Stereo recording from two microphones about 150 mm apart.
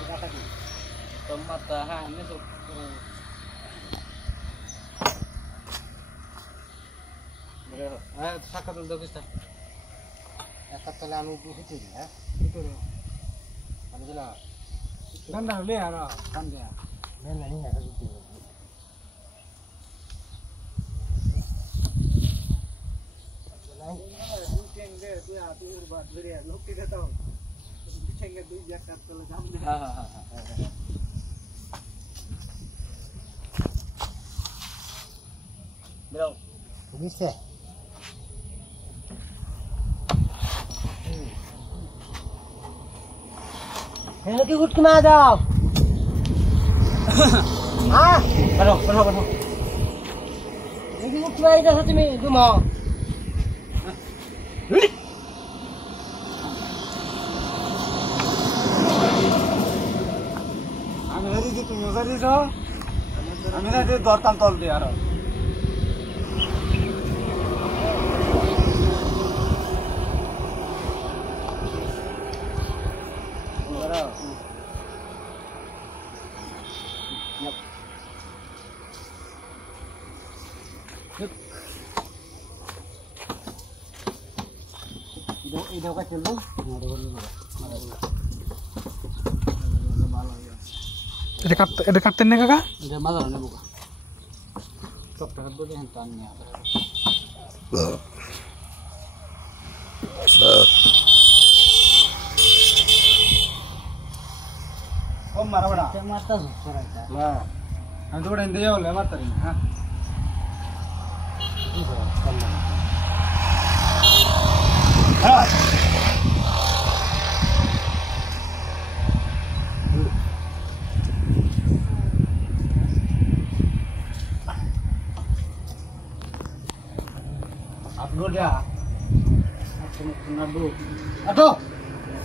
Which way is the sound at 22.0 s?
10° right (ahead or behind).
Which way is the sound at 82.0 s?
15° right (ahead or behind).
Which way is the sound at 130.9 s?
5° right (ahead or behind).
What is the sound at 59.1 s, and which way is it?
Music, 45° left (ahead or behind).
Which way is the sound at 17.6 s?
10° left (ahead or behind).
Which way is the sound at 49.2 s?
65° right (ahead or behind).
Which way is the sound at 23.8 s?
5° right (ahead or behind).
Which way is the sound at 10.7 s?
20° right (ahead or behind).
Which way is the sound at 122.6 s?
5° right (ahead or behind).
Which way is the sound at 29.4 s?
10° right (ahead or behind).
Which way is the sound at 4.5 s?
5° right (ahead or behind).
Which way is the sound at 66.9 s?
70° left (ahead or behind).